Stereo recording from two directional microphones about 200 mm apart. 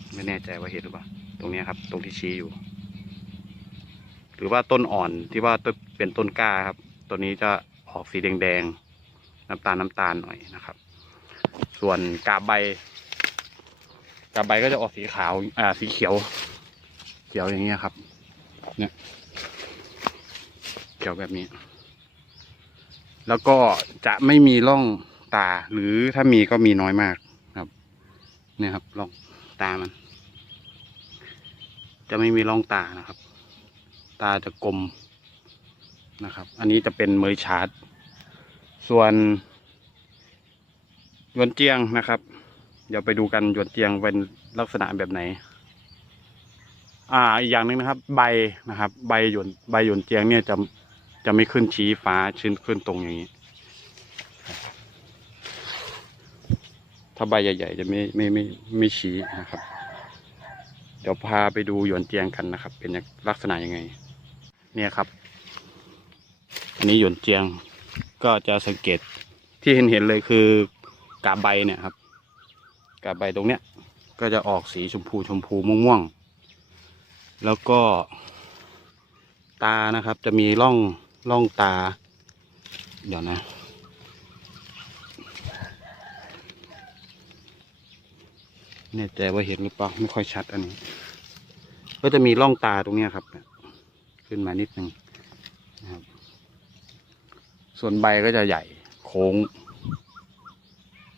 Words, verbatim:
ไม่แน่ใจว่าเห็นหรือเปล่าตรงนี้ครับตรงที่ชี้อยู่หรือว่าต้นอ่อนที่ว่าเป็นต้นกล้าครับตัวนี้จะออกสีแดงๆน้ำตาลน้ำตาลหน่อยนะครับส่วนกาบใบกาบใบก็จะออกสีขาวอ่าสีเขียวเขียวอย่างเงี้ยครับเนี่ยเขียวแบบนี้แล้วก็จะไม่มีร่องตาหรือถ้ามีก็มีน้อยมากครับเนี่ยครับร่องตามันจะไม่มีร่องตานะครับตาจะกลมนะครับอันนี้จะเป็นเมยชาร์ดส่วนยวนเจียงนะครับเดี๋ยวไปดูกันยวนเจียงเป็นลักษณะแบบไหนอ่าอีกอย่างหนึ่งนะครับใบนะครับใบหยวนใบหยวนเจียงเนี่ยจะจะไม่ขึ้นชี้ฟ้าชื้นขึ้นตรงอย่างนี้ถ้าใบใหญ่ๆจะไม่ไม่ไม่ไม่ชี้นะครับเดี๋ยวพาไปดูหยวนเจียงกันนะครับเป็นลักษณะยังไงเนี่ยครับอันนี้หยวนเจียงก็จะสังเกตที่เห็นเห็นเลยคือกาบใบเนี่ยครับกาบใบตรงเนี้ยก็จะออกสีชมพูชมพูม่วงๆแล้วก็ตานะครับจะมีร่องร่องตาเดี๋ยวนะแน่ใจว่าเห็นหรือเปล่าไม่ค่อยชัดอันนี้ก็จะมีร่องตาตรงนี้ครับขึ้นมานิดนึงนะครับส่วนใบก็จะใหญ่โค้ง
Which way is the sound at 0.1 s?
5° right (ahead or behind).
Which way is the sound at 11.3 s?
10° right (ahead or behind).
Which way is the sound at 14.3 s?
20° right (ahead or behind).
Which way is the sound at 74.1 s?
20° right (ahead or behind).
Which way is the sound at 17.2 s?
15° right (ahead or behind).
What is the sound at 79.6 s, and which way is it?
Speech, 20° right (ahead or behind).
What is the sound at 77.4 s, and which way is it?
Speech, 35° right (ahead or behind).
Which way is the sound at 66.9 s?
25° right (ahead or behind).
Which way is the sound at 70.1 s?
25° right (ahead or behind).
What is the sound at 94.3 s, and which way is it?
Speech, 10° right (ahead or behind).